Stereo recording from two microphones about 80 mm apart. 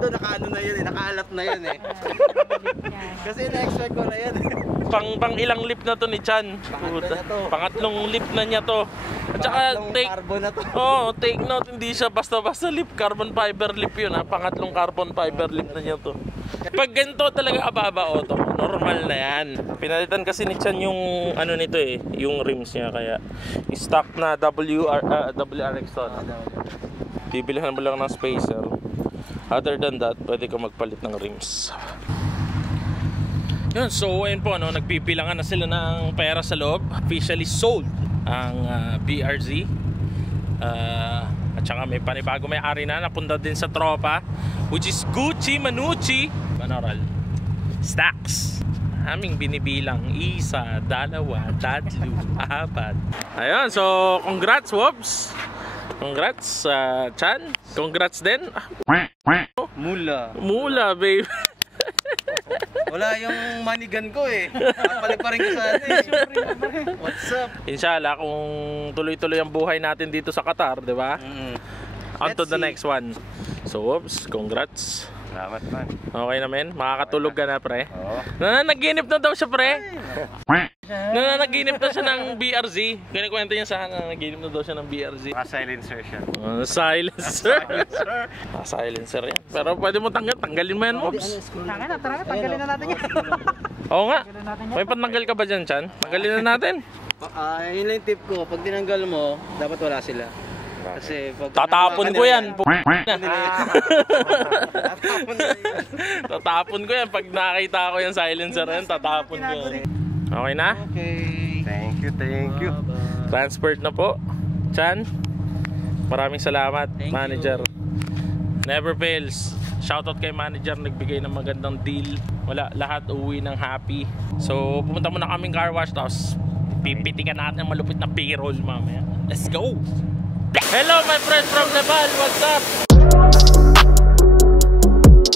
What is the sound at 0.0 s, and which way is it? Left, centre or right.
Speech, right.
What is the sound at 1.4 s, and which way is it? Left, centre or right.
Speech, centre.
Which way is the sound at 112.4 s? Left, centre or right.
Centre.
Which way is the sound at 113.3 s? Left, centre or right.
Right.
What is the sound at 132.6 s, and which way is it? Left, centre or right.
Speech, left.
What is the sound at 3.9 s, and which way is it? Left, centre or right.
Speech, right.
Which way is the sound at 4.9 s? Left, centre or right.
Centre.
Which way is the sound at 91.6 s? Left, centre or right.
Centre.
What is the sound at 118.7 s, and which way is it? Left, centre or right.
Speech, centre.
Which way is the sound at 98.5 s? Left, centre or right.
Centre.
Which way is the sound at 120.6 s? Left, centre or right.
Centre.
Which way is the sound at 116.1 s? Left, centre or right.
Right.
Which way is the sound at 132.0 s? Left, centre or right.
Centre.